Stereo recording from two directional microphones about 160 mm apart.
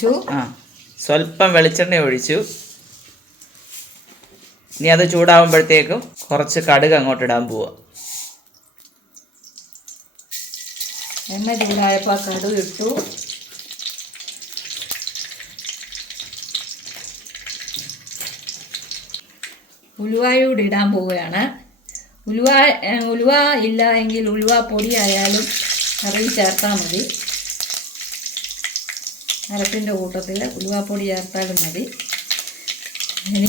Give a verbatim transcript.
ആ സ്വല്പം വെളിച്ചെണ്ണ ഒഴിച്ചു. ഇനി അത് ചൂടാകുമ്പോഴത്തേക്കും കുറച്ച് കടുക് അങ്ങോട്ട് ഇടാൻ പോവുക. എണ്ണ ചൂടായപ്പോൾ കടുക് ഇട്ടു. ഉലുവ കൂടി ഇടാൻ പോവുകയാണ്. ഉലുവ ഉലുവ ഇല്ല എങ്കിൽ ഉലുവ പൊടിയായാലും കറി ചേർത്താൽ മതി. അരപ്പിൻ്റെ കൂട്ടത്തിൽ ഉലുവപ്പൊടി ചേർത്താലും മതി. ഇനി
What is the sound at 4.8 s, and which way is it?
Speech, 15° left (ahead or behind).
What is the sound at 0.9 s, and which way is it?
Speech, 15° left (ahead or behind).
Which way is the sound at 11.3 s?
65° left (ahead or behind).